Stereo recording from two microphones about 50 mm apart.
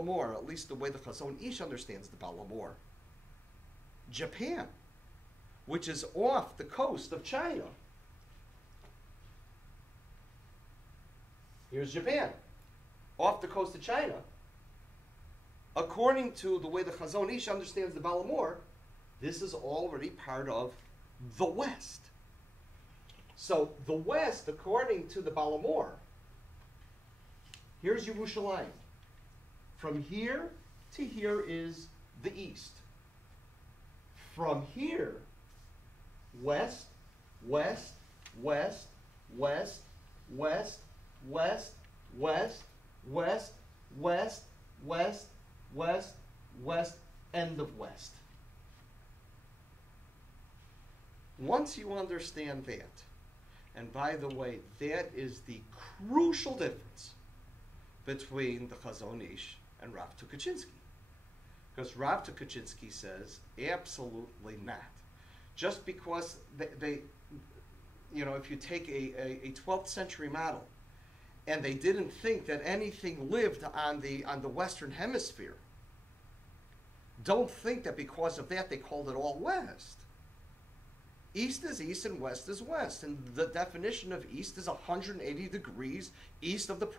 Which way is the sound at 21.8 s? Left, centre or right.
Centre.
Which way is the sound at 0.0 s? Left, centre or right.
Centre.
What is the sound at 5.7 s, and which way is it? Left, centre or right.
Speech, centre.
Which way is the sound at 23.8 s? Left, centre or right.
Right.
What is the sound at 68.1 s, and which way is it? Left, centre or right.
Speech, centre.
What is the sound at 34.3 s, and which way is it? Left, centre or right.
Speech, centre.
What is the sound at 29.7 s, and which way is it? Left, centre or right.
Speech, centre.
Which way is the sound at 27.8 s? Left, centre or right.
Centre.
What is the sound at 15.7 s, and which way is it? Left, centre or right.
Speech, centre.